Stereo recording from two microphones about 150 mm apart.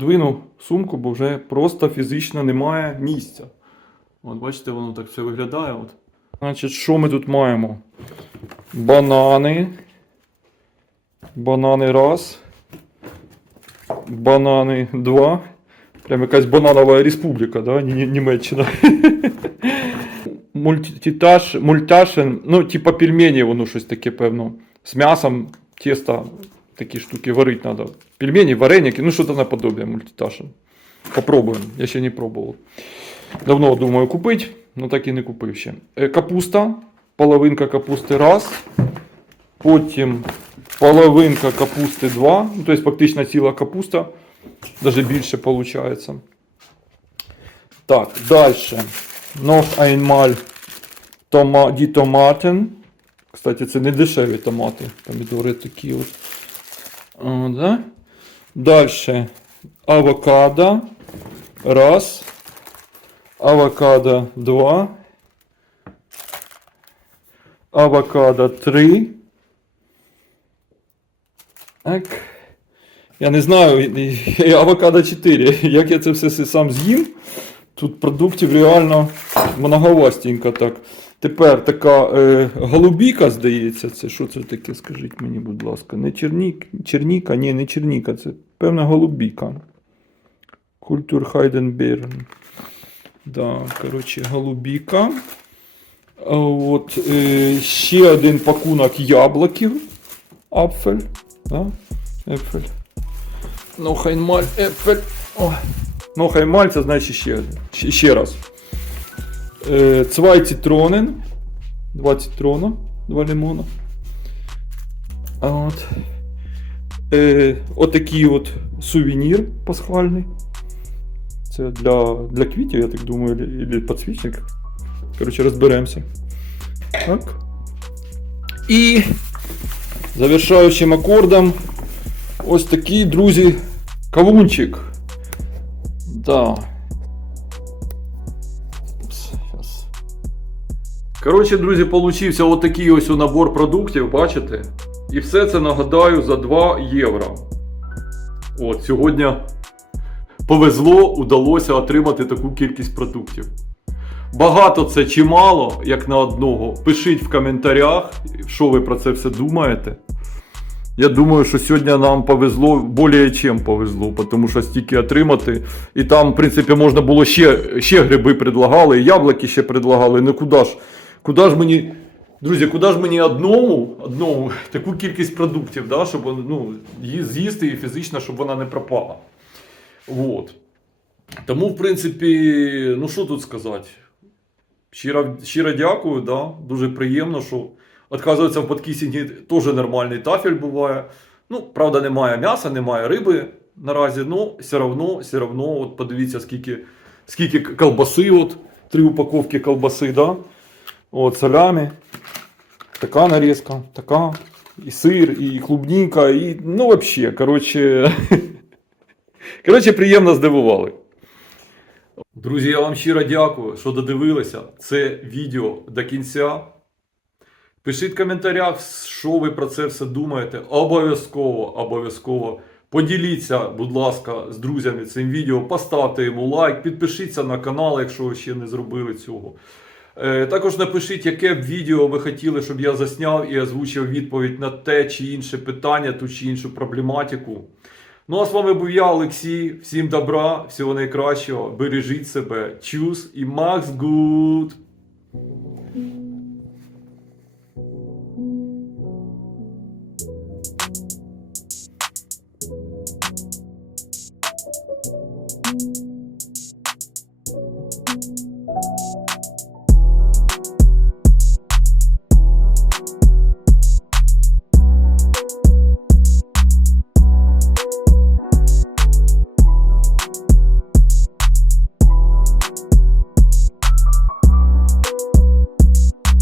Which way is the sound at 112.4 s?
40° left (ahead or behind).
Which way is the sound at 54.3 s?
35° left (ahead or behind).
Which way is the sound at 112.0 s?
25° left (ahead or behind).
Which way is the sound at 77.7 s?
30° left (ahead or behind).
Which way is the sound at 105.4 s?
20° left (ahead or behind).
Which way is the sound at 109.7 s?
40° left (ahead or behind).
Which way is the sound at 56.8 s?
10° left (ahead or behind).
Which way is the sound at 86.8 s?
25° left (ahead or behind).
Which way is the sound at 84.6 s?
20° left (ahead or behind).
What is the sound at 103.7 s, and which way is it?
Speech, 35° left (ahead or behind).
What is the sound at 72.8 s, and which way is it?
Speech, 35° left (ahead or behind).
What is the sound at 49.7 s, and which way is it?
Speech, 25° left (ahead or behind).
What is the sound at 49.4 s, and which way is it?
Speech, 15° left (ahead or behind).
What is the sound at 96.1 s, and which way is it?
Speech, 40° left (ahead or behind).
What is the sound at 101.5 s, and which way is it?
Music, centre (ahead or behind).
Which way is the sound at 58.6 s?
45° left (ahead or behind).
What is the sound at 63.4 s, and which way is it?
Speech, 20° left (ahead or behind).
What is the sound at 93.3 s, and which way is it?
Speech, 60° left (ahead or behind).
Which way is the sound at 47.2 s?
20° left (ahead or behind).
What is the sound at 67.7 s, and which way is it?
Speech, 15° left (ahead or behind).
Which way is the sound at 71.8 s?
20° left (ahead or behind).